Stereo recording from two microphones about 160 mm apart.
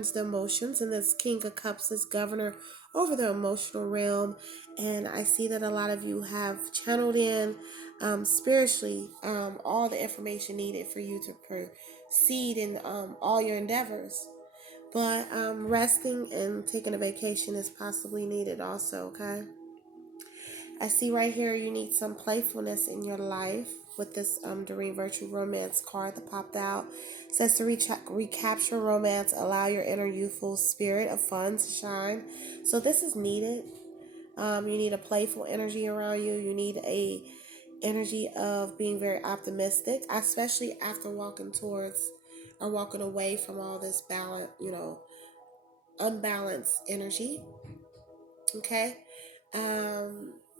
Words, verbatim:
the emotions, and this King of Cups is governor over the emotional realm. And I see that a lot of you have channeled in um, spiritually um, all the information needed for you to proceed in um, all your endeavors. But um, resting and taking a vacation is possibly needed also, okay? I see right here you need some playfulness in your life with this um, Doreen Virtue Romance card that popped out. It says to re recapture romance, allow your inner youthful spirit of fun to shine. So this is needed. Um, you need a playful energy around you. You need a energy of being very optimistic, especially after walking towards or walking away from all this balance, you know, unbalanced energy. Okay. Um,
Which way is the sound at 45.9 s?
40° right (ahead or behind).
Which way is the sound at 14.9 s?
35° right (ahead or behind).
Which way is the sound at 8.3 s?
25° right (ahead or behind).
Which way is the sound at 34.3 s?
30° right (ahead or behind).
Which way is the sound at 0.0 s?
30° right (ahead or behind).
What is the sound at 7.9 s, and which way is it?
Music, 30° right (ahead or behind).